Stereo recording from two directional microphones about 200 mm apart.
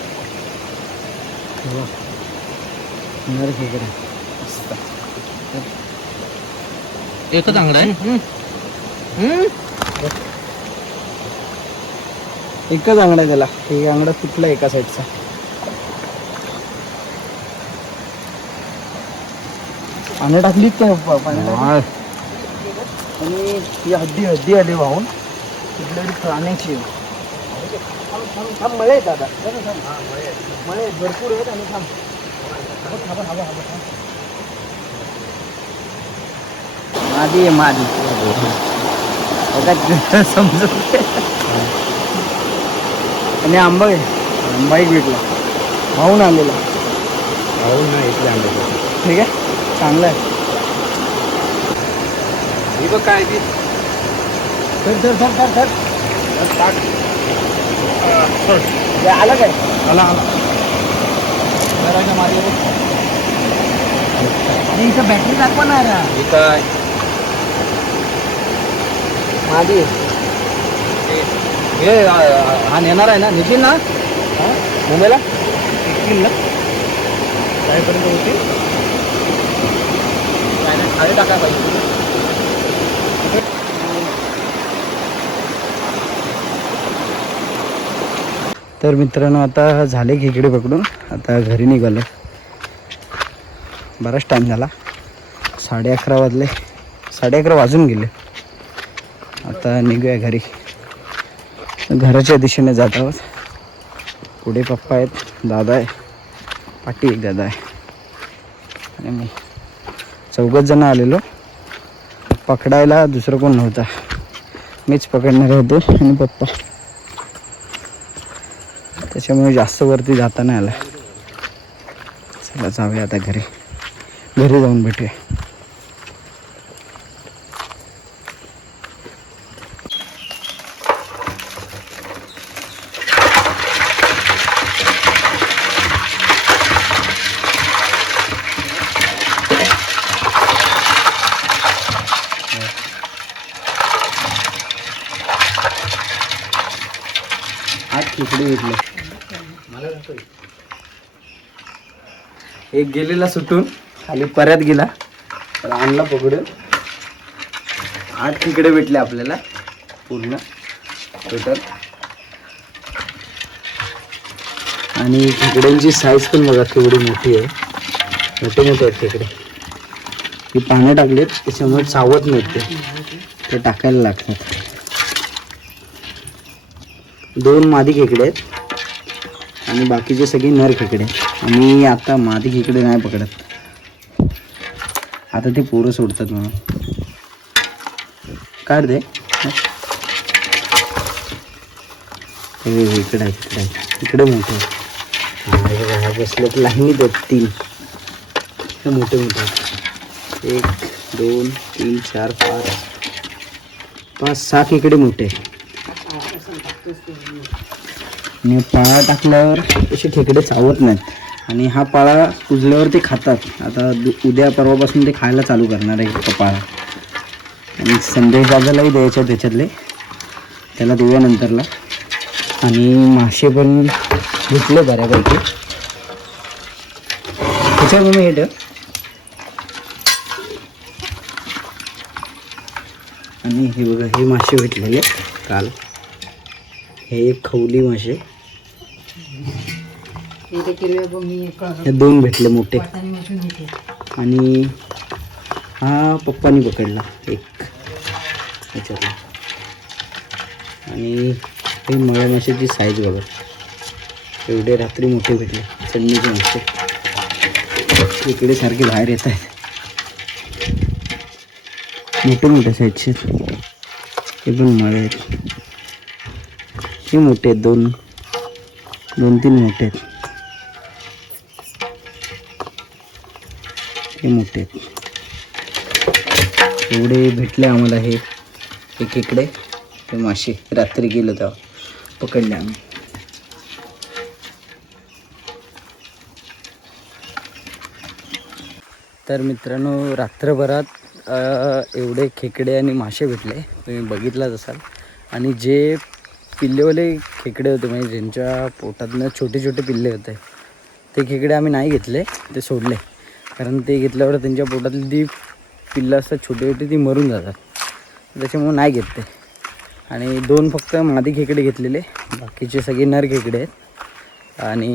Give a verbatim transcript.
एकच आंगडा आहे. एकच आंगडा त्याला. हे आंगडा तुटला एका साईडचा. पाणी टाकलीत काय पाणी आणि ही हड्डी हड्डी आली वाहून कुठल्या प्राण्याची मळे आहेत दादा. मळे भरपूर आहेत आणि थांब थांबा थांबा थांबा मादी आहे मादी. समजत आणि आंबा आहे. आंबा एक भेटला भाऊन आलेला. भाऊन नाही इथले आंबे. ठीक आहे चांगलं आहे. ही बघ काय ती. धर धर धर धर धर टाक. आला काय आला आला घराच्या मागे. इथं बॅटरी दाखवणार काय मादी. हे हा नेणार आहे ना. नेशील ना मुंबईला. येतील ना कायपर्यंत होतील. काय नाही खाली टाका पाहिजे. तर मित्रांनो आता झाले खेकडे पकडून. आता घरी निघालो. बराच टाईम झाला. साडे अकरा वाजले. साडे अकरा वाजून गेले. आता निघूया घरी. घराच्या दिशेने जात आहोत. पुढे पप्पा आहेत, दादा आहे, पाठी एक दादा आहे आणि मी. चौघच जण आलेलो. पकडायला दुसरं कोण नव्हता. मीच पकडणार होतो आणि पप्पा. त्याच्यामुळे जास्त वरती जाता नाही आला. चला जाऊया आता घरी. घरी जाऊन भेटूया. आज खेकडे भेटले मला. एक गेलेला सुटून खाली परत गेला तर आणला पकडून. आठ खेकडे भेटले आपल्याला पूर्ण टोटल. आणि खेकड्यांची साईज पण बघा केवढी मोठी आहे. मोठे मोठे आहेत खेकडे. ही पानं टाकलेत त्याच्यामुळे चावत नाहीत ते. ते टाकायला लागतात. दोन मादी खेकडे आहेत आणि बाकीचे सगळे नर खेकडे. आणि आता मादी खेकडे नाही पकडत, आता ते पोरं सोडतात म्हणून. काढ दे. इकडे इकडे इकडे मोठे बसलेत लाईनीत आहेत. तीन मोठे मोठे, एक दोन तीन चार पाच पाच सहा खेकडे मोठे. आणि पाळा टाकल्यावर असे खेकडे चावत नाहीत आणि हा पाळा कुजल्यावर ते खातात. आता उद्या परवापासून ते खायला चालू करणार आहे पाळा. आणि संदेश दादालाही द्यायचे त्याच्यातले, त्याला देऊया नंतरला. आणि मासे पण घेतले बऱ्यापैकी. त्याच्यावर मी हे ठेव. आणि हे बघा, हे मासे भेटलेले काल. हे एक खवली मासे, हे दोन भेटले मोठे. आणि हा पप्पानी पकडला एक ह्याच्यातला. आणि हे मळ्या माशाची साईज बघा, एवढे रात्री मोठे भेटले चढणीचे मासे. इकडे सारखे बाहेर येत आहेत, मोठे मोठे साईजचे. हे पण मळे आहेत, हे मोठे आहेत, दोन दोन तीन मोठे आहेत. हे मोठे आहेत. एवढे भेटले आम्हाला हे एक इकडे. हे मासे रात्री गेलो तेव्हा पकडले आम्ही. तर मित्रांनो, रात्रभरात एवढे खेकडे आणि मासे भेटले, तुम्ही बघितलाच असाल. आणि जे पिल्लेवाले खेकडे होते, म्हणजे ज्यांच्या पोटातनं छोटे छोटे पिल्ले होते, ते खेकडे आम्ही नाही घेतले, ते सोडले. कारण ते घेतल्यावर त्यांच्या पोटातली जी पिल्लं असतात छोटे छोटे, ती मरून जातात, त्याच्यामुळे नाही घेत ते. आणि दोन फक्त मादी खेकडे घेतलेले, बाकीचे सगळे नर खेकडे आहेत. आणि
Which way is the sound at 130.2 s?
Centre (ahead or behind).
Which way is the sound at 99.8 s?
Centre (ahead or behind).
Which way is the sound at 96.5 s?
Centre (ahead or behind).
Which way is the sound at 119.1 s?
15° left (ahead or behind).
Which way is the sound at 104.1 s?
Centre (ahead or behind).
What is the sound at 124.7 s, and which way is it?
Speech, centre (ahead or behind).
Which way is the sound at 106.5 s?
Centre (ahead or behind).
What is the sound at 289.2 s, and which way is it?
Speech, 5° left (ahead or behind).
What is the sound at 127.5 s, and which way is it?
Cricket, centre (ahead or behind).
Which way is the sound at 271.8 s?
Centre (ahead or behind).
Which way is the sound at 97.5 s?
10° left (ahead or behind).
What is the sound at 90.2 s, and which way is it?
Speech, centre (ahead or behind).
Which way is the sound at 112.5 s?
15° left (ahead or behind).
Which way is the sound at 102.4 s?
10° left (ahead or behind).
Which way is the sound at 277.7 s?
Centre (ahead or behind).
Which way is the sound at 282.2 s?
Centre (ahead or behind).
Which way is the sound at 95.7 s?
15° left (ahead or behind).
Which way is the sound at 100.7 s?
Centre (ahead or behind).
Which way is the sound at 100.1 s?
10° left (ahead or behind).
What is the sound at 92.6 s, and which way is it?
Walk, centre (ahead or behind).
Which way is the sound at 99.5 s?
15° left (ahead or behind).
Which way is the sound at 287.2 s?
Centre (ahead or behind).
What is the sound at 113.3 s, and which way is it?
Speech, centre (ahead or behind).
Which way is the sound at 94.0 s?
10° left (ahead or behind).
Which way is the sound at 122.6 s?
15° left (ahead or behind).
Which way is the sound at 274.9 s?
Centre (ahead or behind).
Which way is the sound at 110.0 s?
5° left (ahead or behind).